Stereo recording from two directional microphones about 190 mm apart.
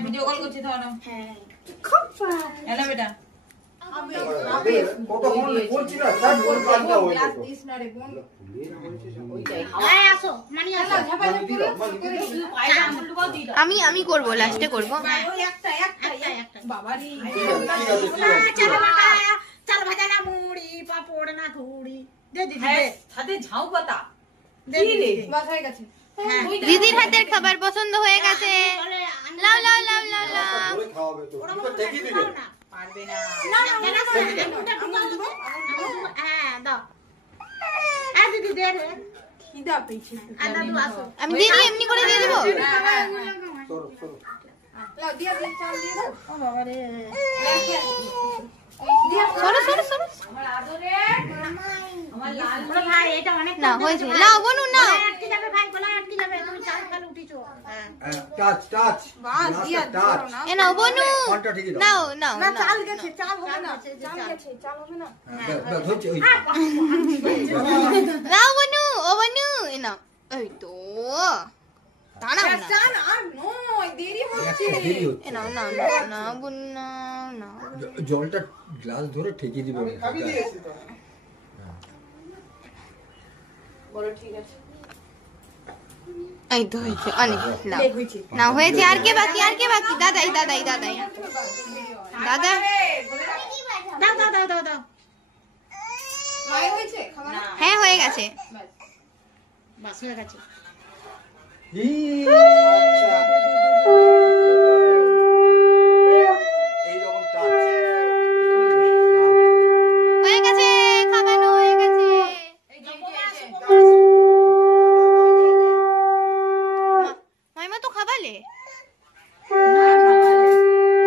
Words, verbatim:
video call করছি ধরো হ্যাঁ খপ্পা এলা বেটা আবে আবে কতক্ষণ বলছি না কাট বল কাটটা হই গ্লাস দিস না রে বোন ওইটাই আয় আসো মানি আসো আমি আমি করব লাস্টে করব ওই একটা একটা একটা বাবারি চল বাবা চল ভাজা না মুড়ি পাপড় না থুড়ি দে দিদি দে সাথে ঝাউ পাতা দে দিদি বাস হয়ে গেছে দিদির হাতের খাবার পছন্দ হয়ে গেছে লাও লাও লাও লাও লাও ওরে খাওয়াবে তো ওটা টেকি দিবে না পারবে না না না ওটা ঢুকাও দেবো হ্যাঁ দাও আ দিদি দে রে খিদা পেয়েছে আ দাদু আসো আমি দিয়ে দিই এমনি করে দিয়ে দেব হ্যাঁ সরো সরো লাও দিয়া দিয়ে চাল দিয়ে দাও ও বাবা রে সরো সরো সরো আমার আদরে আমার লাল বড় ভাই এটা অনেক না হয়েছে লাও বনু না আটকে যাবে ভাই গলা আটকে যাবে তুমি চাল খাল উঠিছো হ্যাঁ টাচ টাচ বাস দিয়া ধরো না এ নাও বনু কোনটা ঠিক নাও নাও না চাল গেছে চাল হবে না চাল গেছে চাল হবে না হ্যাঁ ধরছি ওই লাও বনু ও বনু এ নাও এই তো দাঁড়াও না চাল আর নয় দেরি হচ্ছে এ নাও নাও না বনু না না জলটা গ্লাস ধরে ঠেকিয়ে দিবে আমি খাবি দিয়েছি তো বড় ঠিক আছে এই তো হয়েছে অনেক না হয়েছে আর কে বাকি আর কে বাকি দাদাই দাদাই দাদাই দাদা দাও দাও দাও দাও দাও মাই হয়েছে খাবার হ্যাঁ হয়ে গেছে বাস হয়ে গেছে এই রকম টাচ হয়ে গেছে খাবানো হয়ে গেছে এই যে মাইমা তো খাবালে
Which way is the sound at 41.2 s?
Centre (ahead or behind).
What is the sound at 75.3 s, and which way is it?
A child's voice, 5° right (ahead or behind).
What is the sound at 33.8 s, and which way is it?
A child's voice, 55° left (ahead or behind).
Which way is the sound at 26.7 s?
5° left (ahead or behind).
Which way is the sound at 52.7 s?
60° left (ahead or behind).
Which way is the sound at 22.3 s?
55° left (ahead or behind).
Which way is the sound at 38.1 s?
60° left (ahead or behind).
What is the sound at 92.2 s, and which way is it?
A woman's voice, centre (ahead or behind).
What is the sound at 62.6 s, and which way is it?
A woman's voice, 10° right (ahead or behind).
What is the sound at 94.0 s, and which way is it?
Speech, 60° left (ahead or behind).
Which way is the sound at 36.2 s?
65° left (ahead or behind).